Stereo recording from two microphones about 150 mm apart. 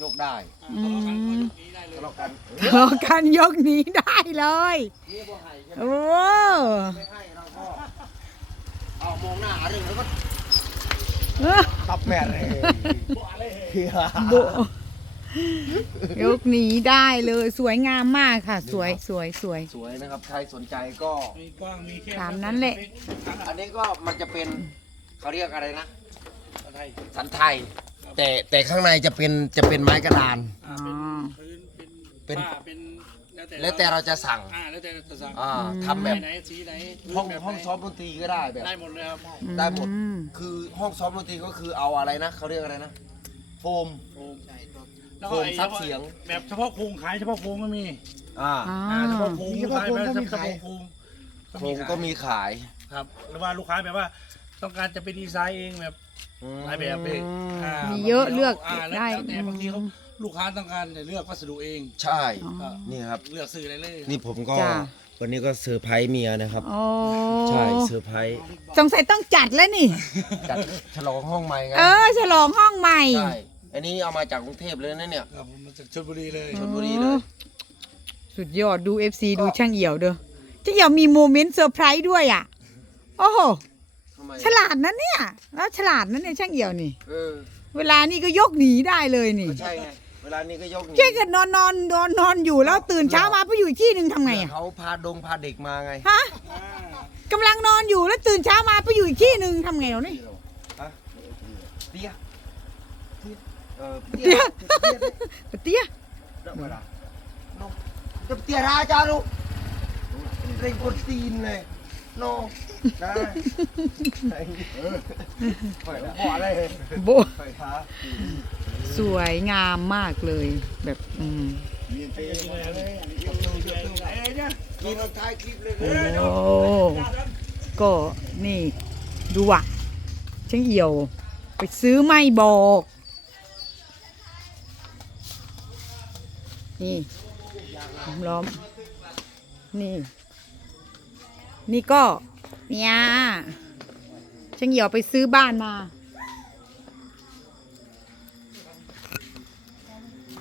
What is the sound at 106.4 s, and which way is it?
Speech, 10° left (ahead or behind).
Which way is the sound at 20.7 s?
25° right (ahead or behind).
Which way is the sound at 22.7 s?
15° right (ahead or behind).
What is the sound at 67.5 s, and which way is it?
Speech, 90° right.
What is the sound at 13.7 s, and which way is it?
Speech, 25° left (ahead or behind).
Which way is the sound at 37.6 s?
20° left (ahead or behind).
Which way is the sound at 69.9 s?
80° right.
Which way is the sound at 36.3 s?
45° right (ahead or behind).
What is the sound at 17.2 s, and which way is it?
Speech, 5° right (ahead or behind).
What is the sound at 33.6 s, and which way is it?
Speech, 35° right (ahead or behind).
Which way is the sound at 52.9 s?
5° right (ahead or behind).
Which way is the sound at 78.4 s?
15° right (ahead or behind).